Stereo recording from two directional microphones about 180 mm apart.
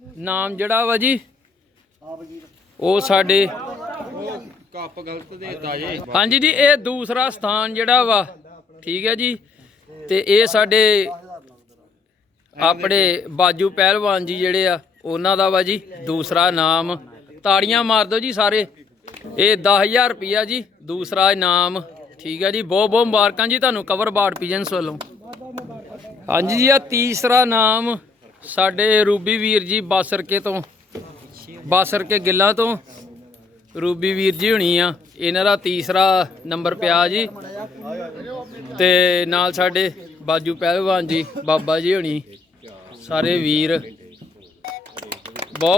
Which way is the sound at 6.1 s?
5° right (ahead or behind).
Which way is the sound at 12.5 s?
Centre (ahead or behind).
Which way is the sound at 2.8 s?
5° right (ahead or behind).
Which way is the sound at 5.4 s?
60° right (ahead or behind).